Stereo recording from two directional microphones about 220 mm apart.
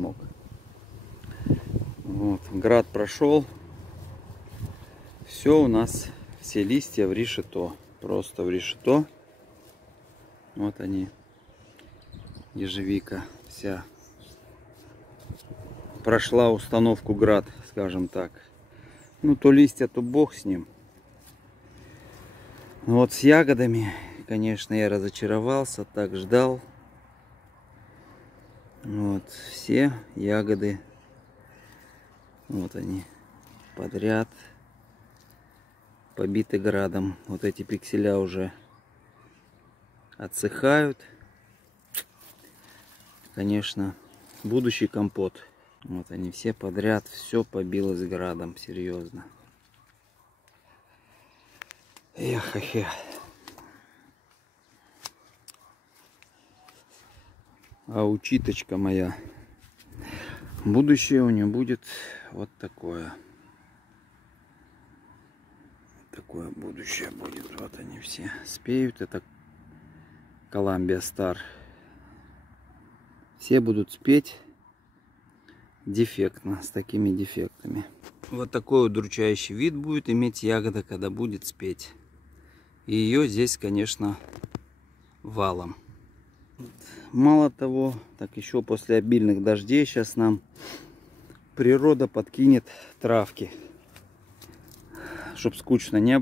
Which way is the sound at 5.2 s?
Centre (ahead or behind).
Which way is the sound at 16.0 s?
Centre (ahead or behind).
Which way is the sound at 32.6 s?
Centre (ahead or behind).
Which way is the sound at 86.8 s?
Centre (ahead or behind).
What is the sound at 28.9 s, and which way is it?
Speech, centre (ahead or behind).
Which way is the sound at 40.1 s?
Centre (ahead or behind).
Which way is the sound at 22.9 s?
5° left (ahead or behind).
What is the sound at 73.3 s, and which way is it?
Speech, 25° right (ahead or behind).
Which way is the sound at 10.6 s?
Centre (ahead or behind).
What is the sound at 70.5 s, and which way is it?
Speech, 5° left (ahead or behind).